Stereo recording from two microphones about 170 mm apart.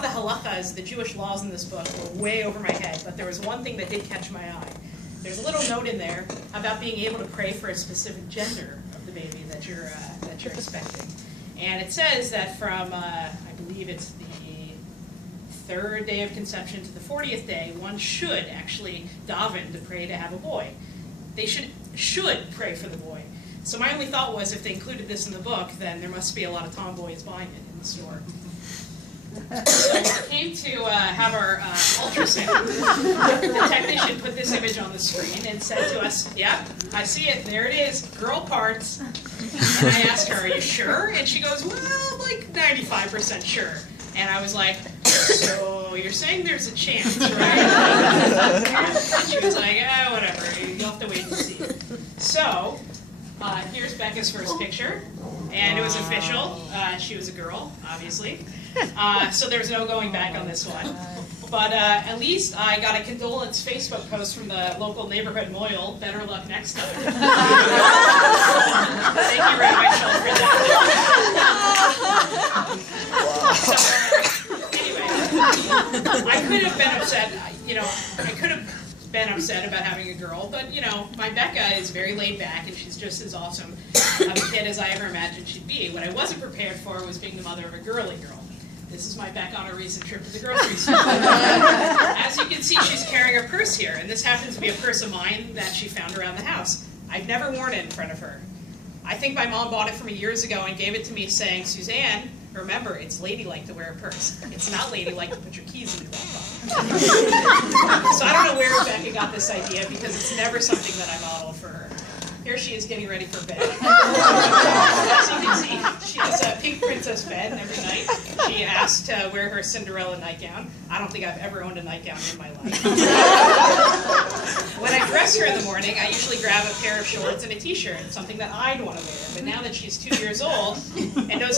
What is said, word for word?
The halachas, the Jewish laws in this book, were way over my head, but there was one thing that did catch my eye. There's a little note in there about being able to pray for a specific gender of the baby that you're uh, that you're expecting, and it says that from uh, I believe it's the third day of conception to the fortieth day, one should actually daven to pray to have a boy. They should should pray for the boy. So my only thought was, if they included this in the book, then there must be a lot of tomboys buying it in the store. So we came to uh, have our uh, ultrasound. The technician put this image on the screen and said to us, "Yeah, I see it. There it is. Girl parts." And I asked her, "Are you sure?" And she goes, "Well, like ninety-five percent sure." And I was like, "So you're saying there's a chance, right?" And she was like, "Ah, whatever. You'll have to wait and see." So uh, here's Becca's first picture, and it was official. Uh, she was a girl, obviously. Uh, so there's no going back on this one. But uh, at least I got a condolence Facebook post from the local neighborhood mohel. Better luck next time. Thank you, Rabbi Schultz, for that. So, anyway, I could have been upset. You know, I could have been upset about having a girl, but you know, my Becca is very laid back, and she's just as awesome of a kid as I ever imagined she'd be. What I wasn't prepared for was being the mother of a girly girl. This is my Becca on a recent trip to the grocery store. As you can see, she's carrying a purse here, and this happens to be a purse of mine that she found around the house. I've never worn it in front of her. I think my mom bought it for me years ago and gave it to me saying, "Suzanne, remember, it's ladylike to wear a purse. It's not ladylike to put your keys in your back pocket." So I don't know where Becca got this idea, because it's never something that I model for her. Here she is getting ready for bed. As you can see, she has a pink princess bed every night. She asked to wear her Cinderella nightgown. I don't think I've ever owned a nightgown in my life. When I dress her in the morning, I usually grab a pair of shorts and a t-shirt, something that I'd want to wear. But now that she's two years old and knows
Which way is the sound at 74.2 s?
Centre (ahead or behind).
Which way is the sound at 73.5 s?
Centre (ahead or behind).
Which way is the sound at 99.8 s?
5° right (ahead or behind).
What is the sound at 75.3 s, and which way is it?
Chatter, 5° right (ahead or behind).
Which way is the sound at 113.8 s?
Centre (ahead or behind).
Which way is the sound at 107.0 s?
Centre (ahead or behind).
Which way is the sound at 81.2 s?
20° right (ahead or behind).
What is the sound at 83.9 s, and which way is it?
Cough, centre (ahead or behind).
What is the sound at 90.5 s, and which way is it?
Speech, 15° right (ahead or behind).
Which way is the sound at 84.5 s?
20° right (ahead or behind).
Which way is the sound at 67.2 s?
5° right (ahead or behind).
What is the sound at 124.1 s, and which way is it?
Chatter, centre (ahead or behind).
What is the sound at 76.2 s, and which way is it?
Speech, 20° right (ahead or behind).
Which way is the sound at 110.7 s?
Centre (ahead or behind).